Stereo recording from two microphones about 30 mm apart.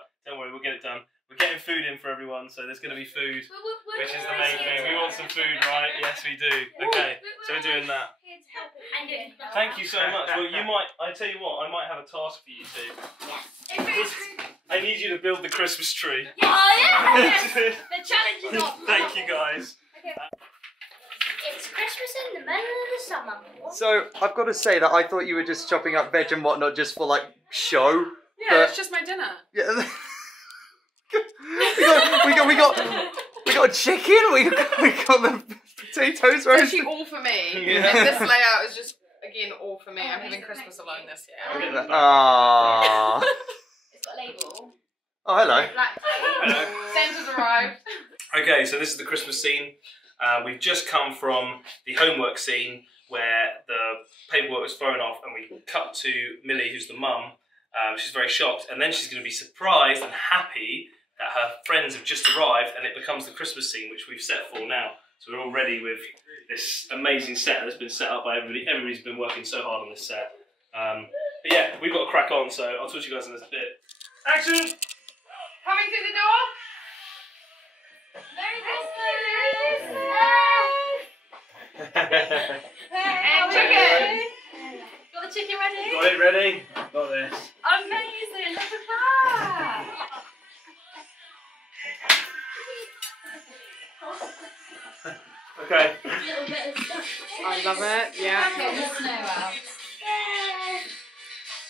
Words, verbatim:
Don't worry, we'll get it done. We're getting food in for everyone, so there's going to be food, which is the main thing. We want some food, right? Yes, we do. Okay, so we're doing that. Thank you so much. Well, you might, I tell you what, I might have a task for you two. Yes. I need you to build the Christmas tree. Yes. Oh, yes. The challenge is on. Thank you, guys. Okay. It's Christmas in the middle of the summer. So, I've got to say that I thought you were just chopping up veg and whatnot just for, like, show. Yeah, but... it's just my dinner. Yeah. we got, we got, we got, we got chicken. We got, we got the potatoes. It's actually all for me. Yeah. And this layout is just again all for me. I'm having Christmas alone this year. Ah. It's got a label. Oh, hello. Hello. Santa's arrived. Okay, so this is the Christmas scene. Uh, we've just come from the homework scene where the paperwork was thrown off, and we cut to Millie, who's the mum. Um, she's very shocked, and then she's going to be surprised and happy that her friends have just arrived, and it becomes the Christmas scene, which we've set for now. So we're all ready with this amazing set that's been set up by everybody. Everybody's been working so hard on this set. Um, but yeah, we've got to crack on, so I'll talk to you guys in this bit. Action! Coming through the door! Merry Christmas! And chicken! Got the chicken ready? Got it ready? Got this. Amazing! Look at that! Okay. I love it. Yeah.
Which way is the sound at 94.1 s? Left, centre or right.
Right.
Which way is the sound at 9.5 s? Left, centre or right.
Right.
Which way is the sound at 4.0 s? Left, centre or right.
Right.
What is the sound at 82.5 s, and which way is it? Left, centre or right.
Chuckle, right.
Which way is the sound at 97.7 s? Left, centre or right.
Centre.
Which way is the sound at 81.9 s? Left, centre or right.
Centre.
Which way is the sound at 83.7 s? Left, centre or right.
Centre.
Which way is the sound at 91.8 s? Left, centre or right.
Right.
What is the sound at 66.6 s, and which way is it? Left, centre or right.
Speech, right.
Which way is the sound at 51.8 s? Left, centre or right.
Centre.